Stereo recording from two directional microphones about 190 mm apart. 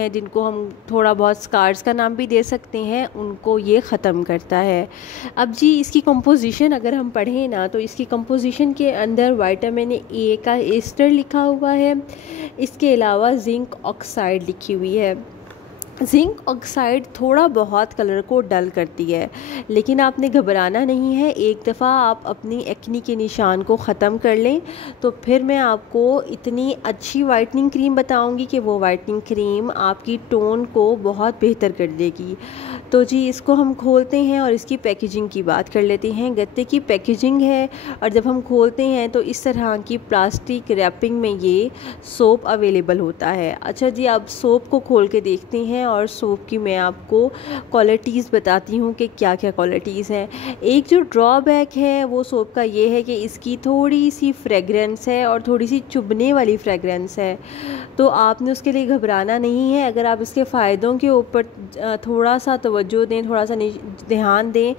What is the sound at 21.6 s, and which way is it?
Speech, 35° left (ahead or behind).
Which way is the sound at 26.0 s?
25° left (ahead or behind).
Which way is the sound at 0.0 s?
40° left (ahead or behind).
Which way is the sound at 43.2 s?
45° left (ahead or behind).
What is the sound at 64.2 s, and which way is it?
A woman's voice, 40° left (ahead or behind).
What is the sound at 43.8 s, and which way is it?
A woman's voice, 30° left (ahead or behind).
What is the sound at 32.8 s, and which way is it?
Speech, 30° left (ahead or behind).